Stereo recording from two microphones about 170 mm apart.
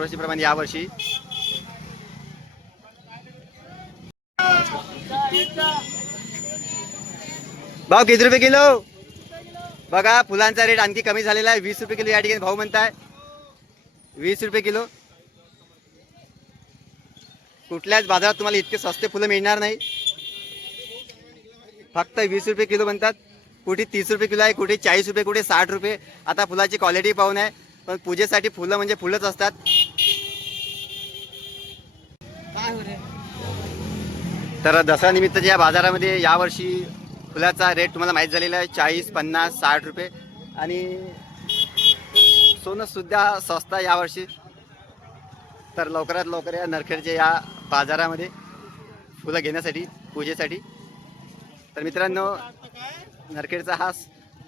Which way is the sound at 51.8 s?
Centre (ahead or behind).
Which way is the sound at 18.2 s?
5° right (ahead or behind).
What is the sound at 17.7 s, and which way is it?
Speech, centre (ahead or behind).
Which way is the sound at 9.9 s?
Centre (ahead or behind).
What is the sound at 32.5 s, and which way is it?
Vehicle, 75° right (ahead or behind).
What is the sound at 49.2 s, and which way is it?
Speech, centre (ahead or behind).